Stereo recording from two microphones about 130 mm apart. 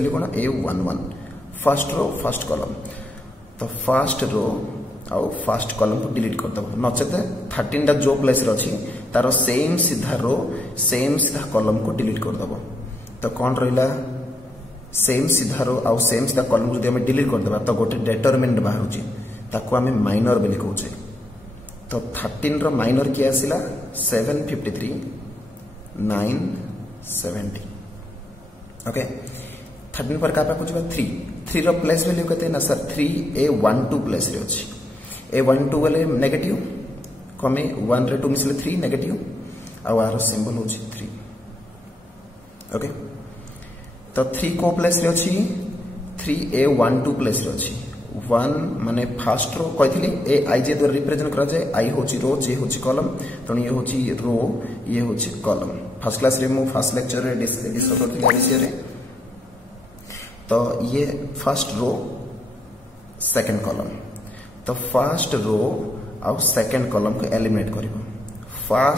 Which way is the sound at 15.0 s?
20° left (ahead or behind).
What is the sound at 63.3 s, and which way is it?
A man's voice, 15° left (ahead or behind).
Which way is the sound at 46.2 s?
10° left (ahead or behind).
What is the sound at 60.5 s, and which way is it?
A man's voice, 5° left (ahead or behind).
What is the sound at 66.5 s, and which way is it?
A man's voice, 10° left (ahead or behind).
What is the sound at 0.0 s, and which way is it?
A man's voice, 10° left (ahead or behind).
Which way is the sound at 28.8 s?
15° left (ahead or behind).